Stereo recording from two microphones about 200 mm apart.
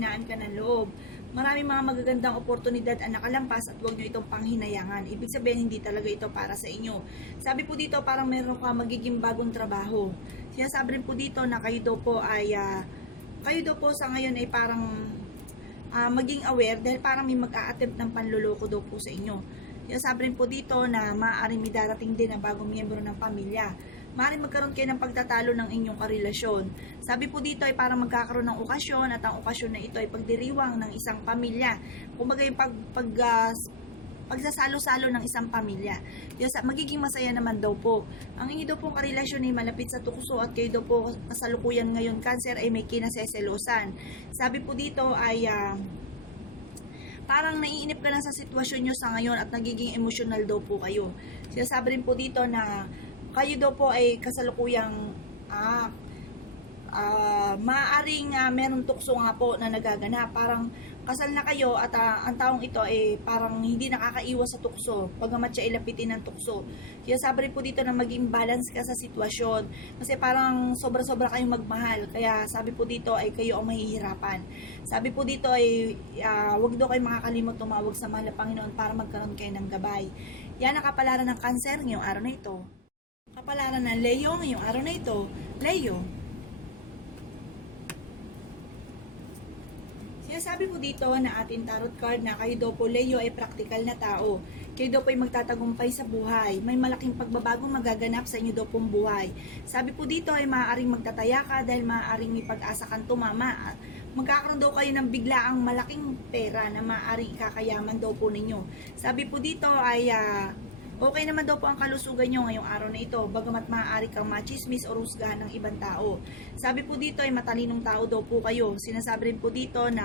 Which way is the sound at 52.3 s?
45° left (ahead or behind).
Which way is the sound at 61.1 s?
45° left (ahead or behind).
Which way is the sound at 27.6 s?
55° left (ahead or behind).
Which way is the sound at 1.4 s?
60° left (ahead or behind).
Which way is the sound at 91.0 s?
55° left (ahead or behind).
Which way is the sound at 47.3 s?
55° left (ahead or behind).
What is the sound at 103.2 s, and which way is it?
A woman's voice, 55° left (ahead or behind).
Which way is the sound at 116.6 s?
55° left (ahead or behind).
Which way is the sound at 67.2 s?
50° left (ahead or behind).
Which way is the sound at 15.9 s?
60° left (ahead or behind).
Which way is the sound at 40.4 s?
55° left (ahead or behind).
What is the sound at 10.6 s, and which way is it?
A woman's voice, 55° left (ahead or behind).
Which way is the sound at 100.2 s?
55° left (ahead or behind).